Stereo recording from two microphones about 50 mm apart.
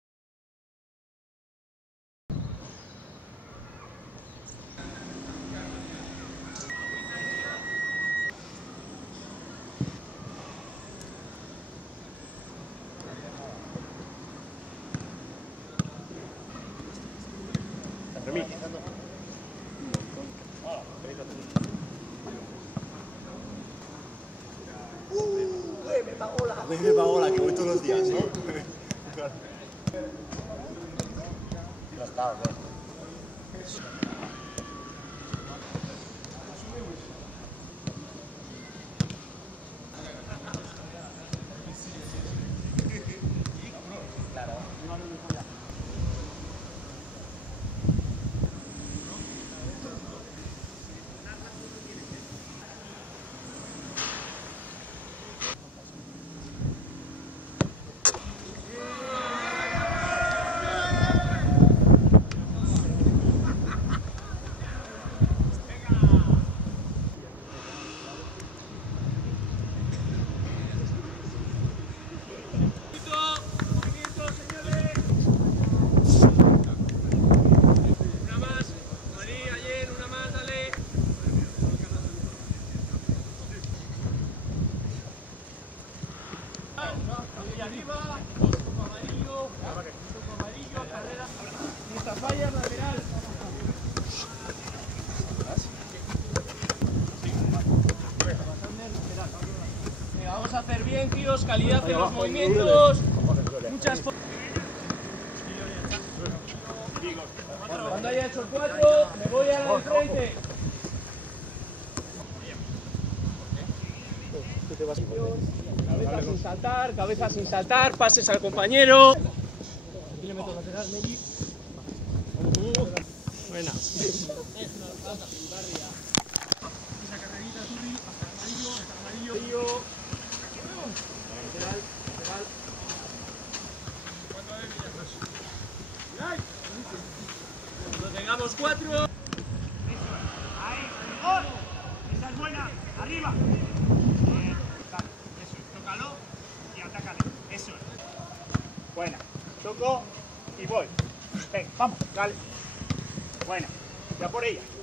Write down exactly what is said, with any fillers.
De Paola, que voy todos los días, ¿no? No está, ¿no? Vamos a hacer bien, tíos, calidad en los movimientos, muchas fotos. Cuando haya hecho el cuatro, me voy a la de frente. Cabeza sin saltar, cabeza sin saltar, pases al compañero. Aquí le meto lateral, Meli. Buena. Esa carrerita, Turri, hasta el amarillo, hasta el amarillo. Lateral, lateral. Cuando tengamos cuatro. Ahí, ¡oh! Esa es buena, arriba. Bien, vale, eso es, tócalo y atácale, eso es. Buena, toco y voy. Venga, vamos, dale. Buena, ya por ella.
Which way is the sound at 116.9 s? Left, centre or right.
Right.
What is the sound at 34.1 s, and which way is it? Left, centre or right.
Vehicle, right.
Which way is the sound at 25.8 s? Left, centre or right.
Centre.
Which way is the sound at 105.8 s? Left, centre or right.
Right.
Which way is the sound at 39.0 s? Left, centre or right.
Centre.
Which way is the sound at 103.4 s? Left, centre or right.
Right.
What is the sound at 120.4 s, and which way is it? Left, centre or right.
Speech, right.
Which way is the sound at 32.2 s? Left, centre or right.
Centre.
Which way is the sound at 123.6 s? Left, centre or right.
Right.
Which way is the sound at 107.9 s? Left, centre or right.
Left.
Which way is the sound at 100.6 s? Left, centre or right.
Centre.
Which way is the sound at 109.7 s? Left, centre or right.
Right.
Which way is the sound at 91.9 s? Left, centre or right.
Right.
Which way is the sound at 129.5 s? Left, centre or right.
Left.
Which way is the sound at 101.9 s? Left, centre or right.
Right.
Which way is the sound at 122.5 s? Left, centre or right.
Centre.